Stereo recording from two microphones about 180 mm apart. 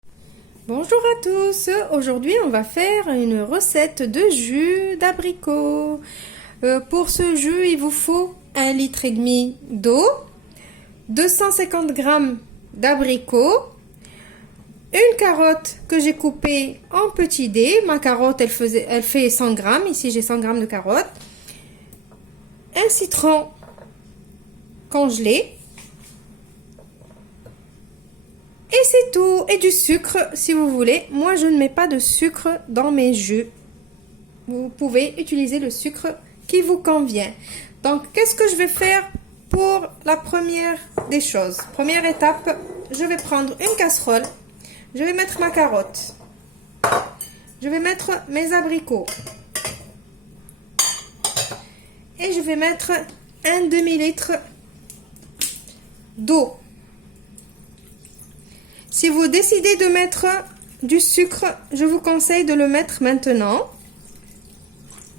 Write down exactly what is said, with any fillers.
Bonjour à tous, aujourd'hui on va faire une recette de jus d'abricot. Euh, pour ce jus il vous faut un litre et demi d'eau, deux cent cinquante grammes d'abricots, une carotte que j'ai coupée en petits dés. Ma carotte elle, faisait, elle fait cent grammes, ici j'ai cent grammes de carotte, un citron congelé. Et c'est tout. Et du sucre si vous voulez. Moi je ne mets pas de sucre dans mes jus. Vous pouvez utiliser le sucre qui vous convient. Donc qu'est-ce que je vais faire pour la première des choses? Première étape, je vais prendre une casserole. Je vais mettre ma carotte. Je vais mettre mes abricots. Et je vais mettre un demi-litre d'eau. Si vous décidez de mettre du sucre, je vous conseille de le mettre maintenant.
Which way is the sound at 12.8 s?
55° right (ahead or behind).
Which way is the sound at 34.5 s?
45° right (ahead or behind).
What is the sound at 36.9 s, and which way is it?
A woman's voice, 45° right (ahead or behind).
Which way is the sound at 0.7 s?
45° right (ahead or behind).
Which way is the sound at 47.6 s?
55° right (ahead or behind).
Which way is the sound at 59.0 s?
60° right (ahead or behind).